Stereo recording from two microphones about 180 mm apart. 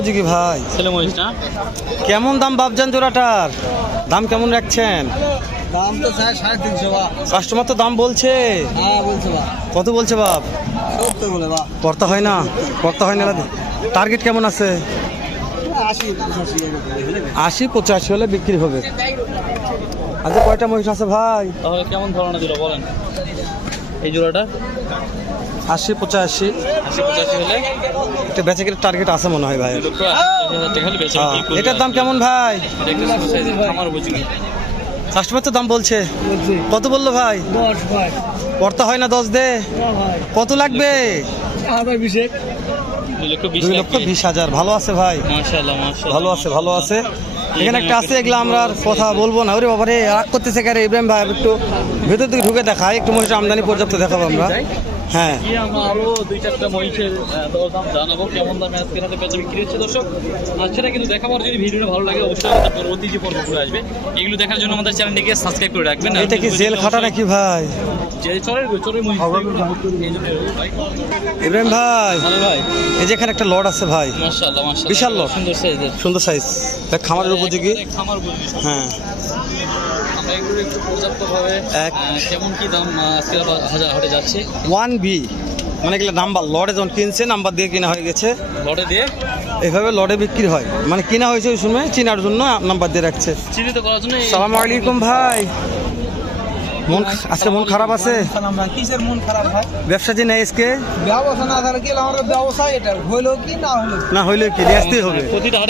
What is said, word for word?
কি ভাই কেমন দাম ভাবছেন জোড়াটার? দাম কেমন রাখছেন? দাম তো চাই সাড়ে তিনশো। কাস্টমার তো দাম বলছে। কত বলছে বাপ? কর্তা হয় না, কর্তা হয় না। টার্গেট কেমন আছে? আশি পঁচাশি হলে বিক্রি হবে। আচ্ছা কয়টা মহিষ আছে ভাই? তাহলে কেমন ধরনের জোড়া বলেন? এই জোড়াটা আশি পঁচাশি আশি পঁচাশি হলে একটা বেচাকের টার্গেট আছে মনে হয় ভাই। এটার দাম কেমন ভাই? কাস্টমার তো দাম বলছে। কত বললো ভাই? কর্তা হয় না দশ দে? কত লাগবে? দুই লক্ষ বিশ হাজার। ভালো আছে ভাই, ভালো আছে ভালো আছে। এখানে একটা আছে, এগুলো আমরা আর কথা বলবো না। ওরে বাবারে রাগ করতেছে কারে ইব্রাহিম ভাই, একটু ভেতর দিকে ঢুকে দেখায়, একটু মহিষের আমদানি পর্যাপ্ত দেখাবো আমরা। হ্যাঁ আরো দুই চারটা মহিষের দাম জানাবো কেমন দামে আজকে রাতে বেচা বিক্রি হচ্ছে দর্শক। আর সেটা কিন্তু দেখাবার যদি ভিডিওটা ভালো লাগে অবশ্যই আমাদের পরবর্তী যে পর্বগুলো আসবে এগুলো দেখার জন্য আমাদের চ্যানেলটিকে সাবস্ক্রাইব করে রাখবেন। এটা কি জেল খাটা নাকি ভাই? ইব্রাহিম ভাই ভাই এই যে এখানে একটা লট আছে ভাই, মাশাআল্লাহ মাশাআল্লাহ বিশাল লট, সুন্দর সাইজের, সুন্দর সাইজ, খামারের উপযোগী। খামার উপযোগী হ্যাঁ। আমরা এগুলো একটু পর্যাপ্তভাবে কেমন কি দাম আজকে হাজার হাটে যাচ্ছে? ওয়ান বি মানে এগুলো নাম্বার লটে যখন কিনছে নাম্বার দিয়ে কিনা হয়ে গেছে, লটে দিয়ে এইভাবে লটে বিক্রি হয়, মানে কিনা হয়েছে ওই সময় চিনার জন্য নাম্বার দিয়ে রাখছে, চিহ্নিত করার জন্য। আসসালামু আলাইকুম ভাই, মন আজকে মন খারাপ আছে? কিসের মন খারাপ ভাই? ব্যবসা যে নেই আজকে, ব্যবসা না থাকলে কি আমাদের ব্যবসা, এটা হইলো কি না হলো না হইলো কি আসতেই হবে। প্রতিটা হাটে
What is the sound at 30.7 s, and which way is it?
Speech, 25° left (ahead or behind).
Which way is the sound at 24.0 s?
40° left (ahead or behind).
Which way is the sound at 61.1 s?
60° left (ahead or behind).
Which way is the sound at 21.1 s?
5° left (ahead or behind).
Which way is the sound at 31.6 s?
5° right (ahead or behind).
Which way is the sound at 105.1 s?
55° left (ahead or behind).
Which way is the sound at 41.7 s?
55° left (ahead or behind).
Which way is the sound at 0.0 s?
Centre (ahead or behind).